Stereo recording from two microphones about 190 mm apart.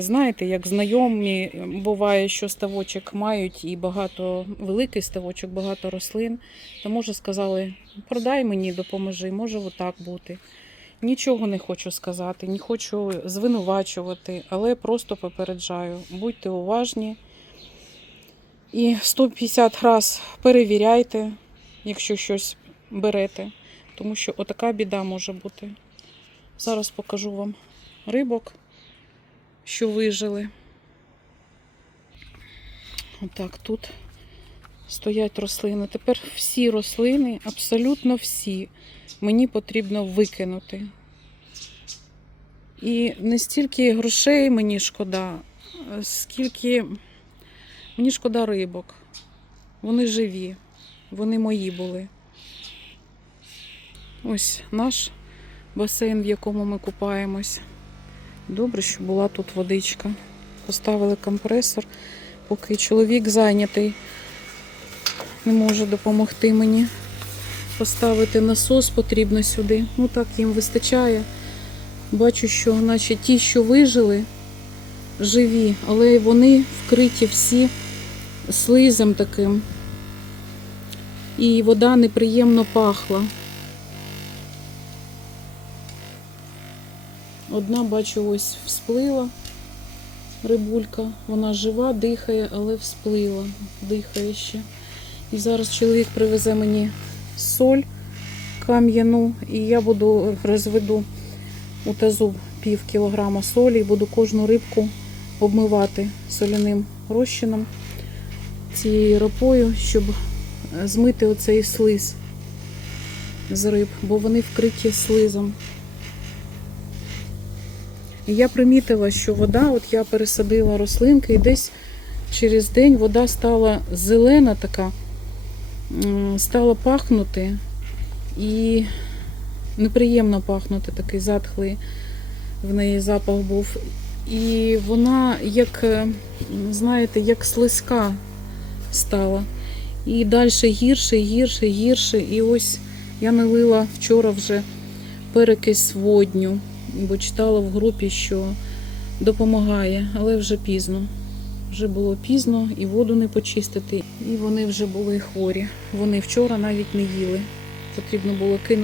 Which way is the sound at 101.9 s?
10° left (ahead or behind).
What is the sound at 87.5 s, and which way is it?
Speech, 30° left (ahead or behind).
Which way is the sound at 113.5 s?
20° left (ahead or behind).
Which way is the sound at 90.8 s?
30° left (ahead or behind).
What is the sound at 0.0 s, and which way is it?
Speech, 10° right (ahead or behind).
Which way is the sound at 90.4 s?
30° left (ahead or behind).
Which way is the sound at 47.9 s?
5° left (ahead or behind).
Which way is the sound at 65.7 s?
10° left (ahead or behind).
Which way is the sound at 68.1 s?
15° left (ahead or behind).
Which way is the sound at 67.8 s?
10° left (ahead or behind).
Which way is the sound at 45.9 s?
10° left (ahead or behind).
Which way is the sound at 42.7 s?
10° left (ahead or behind).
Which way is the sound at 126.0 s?
20° left (ahead or behind).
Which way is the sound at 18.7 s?
10° right (ahead or behind).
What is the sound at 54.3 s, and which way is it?
Speech, 5° left (ahead or behind).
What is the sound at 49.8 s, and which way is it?
Speech, 5° left (ahead or behind).